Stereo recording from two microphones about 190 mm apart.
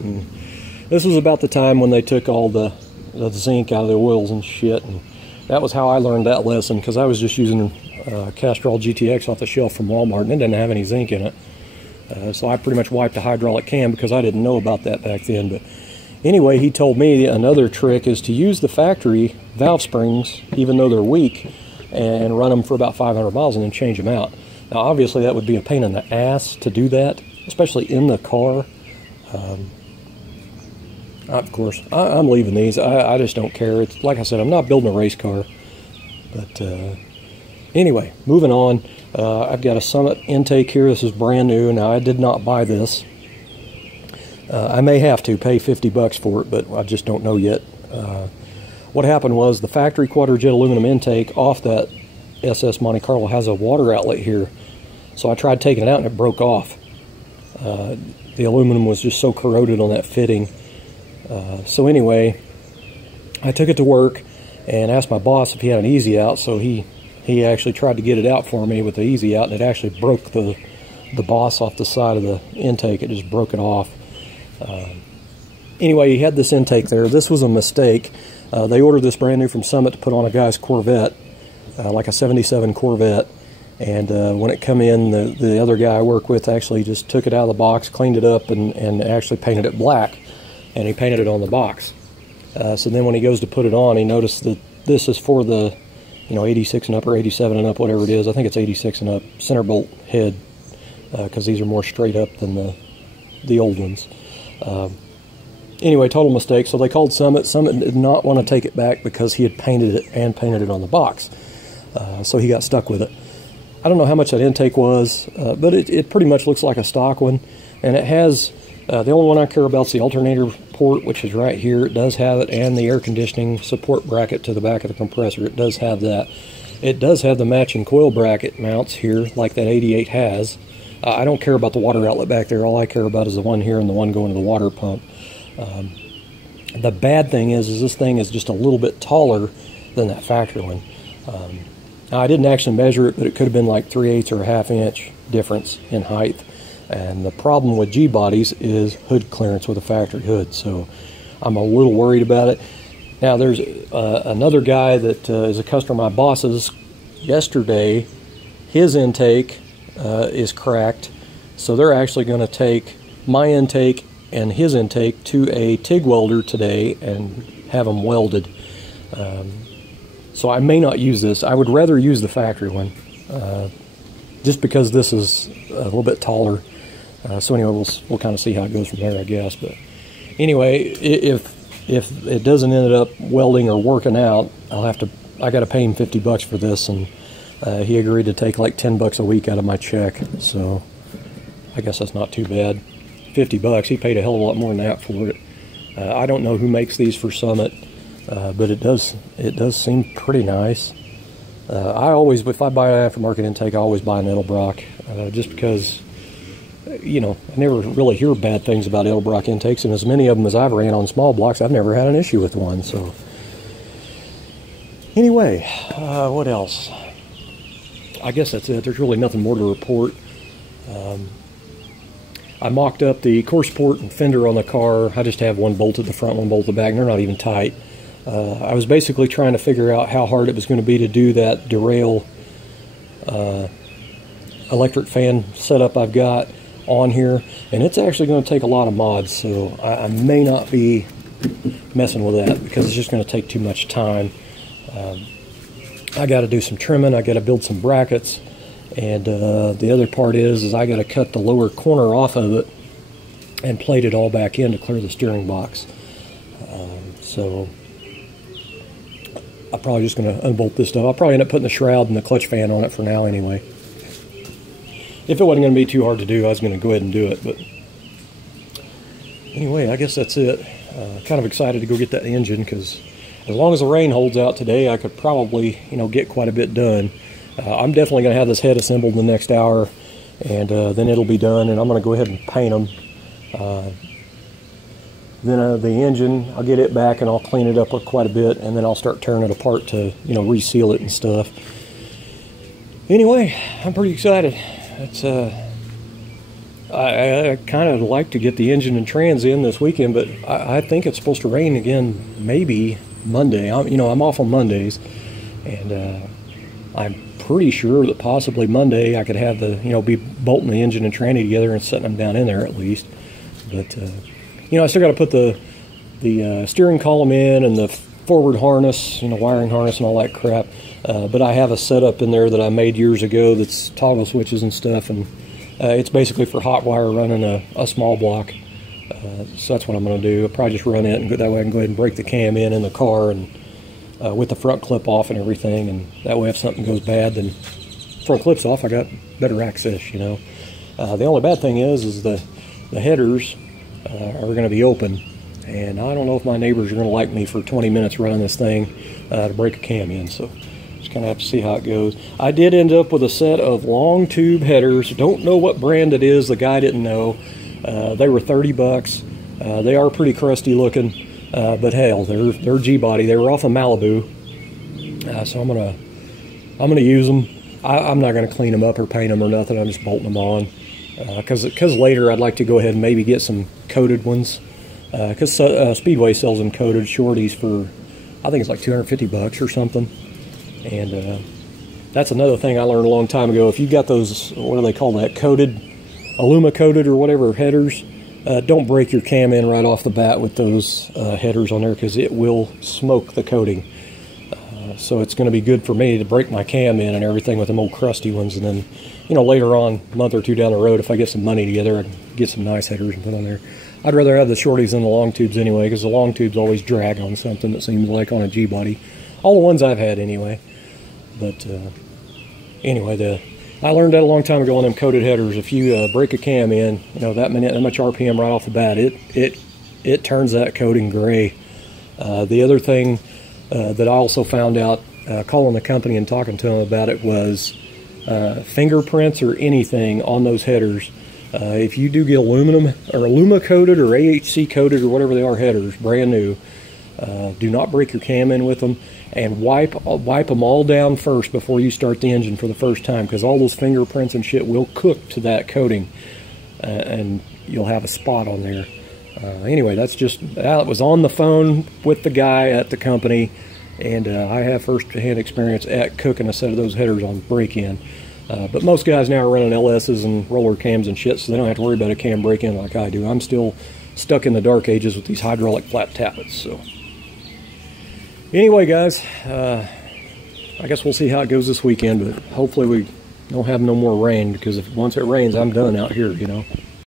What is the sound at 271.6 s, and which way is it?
Speech, 40° left (ahead or behind).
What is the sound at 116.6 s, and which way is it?
Speech, 40° left (ahead or behind).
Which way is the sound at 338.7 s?
60° left (ahead or behind).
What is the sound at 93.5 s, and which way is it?
Speech, 40° left (ahead or behind).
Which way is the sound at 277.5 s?
45° left (ahead or behind).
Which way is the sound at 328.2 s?
40° left (ahead or behind).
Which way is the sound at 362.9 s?
45° left (ahead or behind).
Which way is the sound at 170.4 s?
40° left (ahead or behind).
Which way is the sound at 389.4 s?
55° left (ahead or behind).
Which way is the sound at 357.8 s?
45° left (ahead or behind).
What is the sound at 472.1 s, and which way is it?
Speech, 30° left (ahead or behind).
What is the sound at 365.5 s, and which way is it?
Speech, 35° left (ahead or behind).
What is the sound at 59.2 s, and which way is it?
Speech, 40° left (ahead or behind).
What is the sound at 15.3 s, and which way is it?
Speech, 45° left (ahead or behind).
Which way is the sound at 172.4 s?
35° left (ahead or behind).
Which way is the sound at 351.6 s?
35° left (ahead or behind).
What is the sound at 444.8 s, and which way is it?
Speech, 30° left (ahead or behind).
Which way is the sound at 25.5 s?
40° left (ahead or behind).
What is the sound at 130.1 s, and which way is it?
Speech, 35° left (ahead or behind).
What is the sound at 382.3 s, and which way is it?
Speech, 35° left (ahead or behind).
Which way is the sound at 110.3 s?
30° left (ahead or behind).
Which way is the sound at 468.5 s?
45° left (ahead or behind).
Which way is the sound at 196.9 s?
Centre (ahead or behind).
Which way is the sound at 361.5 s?
40° left (ahead or behind).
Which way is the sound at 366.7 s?
50° left (ahead or behind).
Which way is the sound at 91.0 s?
40° left (ahead or behind).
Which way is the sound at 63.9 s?
40° left (ahead or behind).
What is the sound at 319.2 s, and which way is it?
Speech, 25° left (ahead or behind).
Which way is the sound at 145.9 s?
40° left (ahead or behind).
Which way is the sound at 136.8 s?
45° left (ahead or behind).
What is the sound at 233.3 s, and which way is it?
Speech, 45° left (ahead or behind).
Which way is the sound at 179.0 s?
25° left (ahead or behind).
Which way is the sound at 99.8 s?
40° left (ahead or behind).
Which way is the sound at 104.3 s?
35° left (ahead or behind).